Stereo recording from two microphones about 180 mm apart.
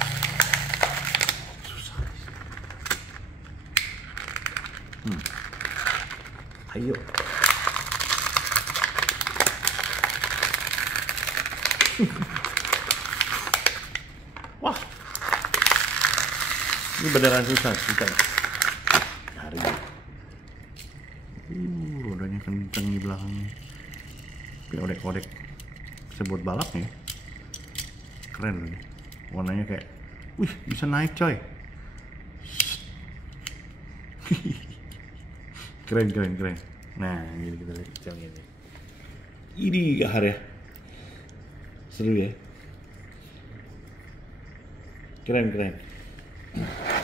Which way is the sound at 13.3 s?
5° left (ahead or behind).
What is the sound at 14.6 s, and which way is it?
Dog, 5° left (ahead or behind).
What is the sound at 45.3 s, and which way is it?
Speech, 50° left (ahead or behind).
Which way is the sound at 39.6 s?
50° left (ahead or behind).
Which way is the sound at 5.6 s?
10° left (ahead or behind).